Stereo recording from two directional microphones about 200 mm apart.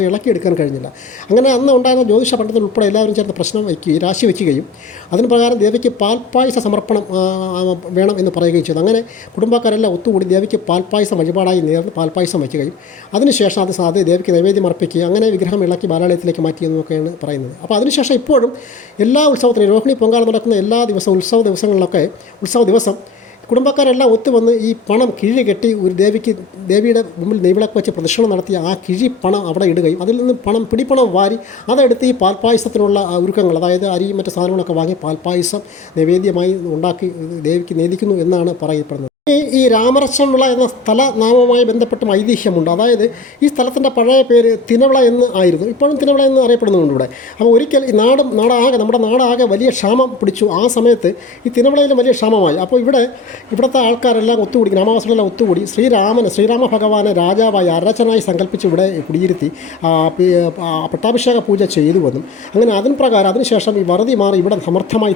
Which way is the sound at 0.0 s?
40° left (ahead or behind).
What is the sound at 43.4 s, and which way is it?
Speech, 40° left (ahead or behind).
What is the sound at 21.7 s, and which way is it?
Speech, 40° left (ahead or behind).